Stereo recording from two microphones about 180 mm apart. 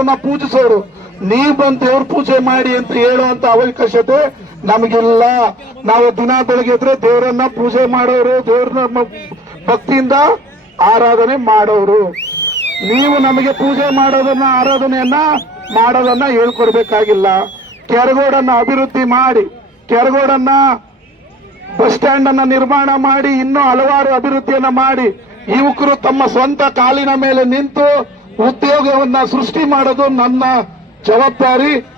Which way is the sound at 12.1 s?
75° left (ahead or behind).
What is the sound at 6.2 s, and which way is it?
A man's voice, 20° right (ahead or behind).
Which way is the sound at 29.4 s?
50° right (ahead or behind).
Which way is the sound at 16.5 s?
30° right (ahead or behind).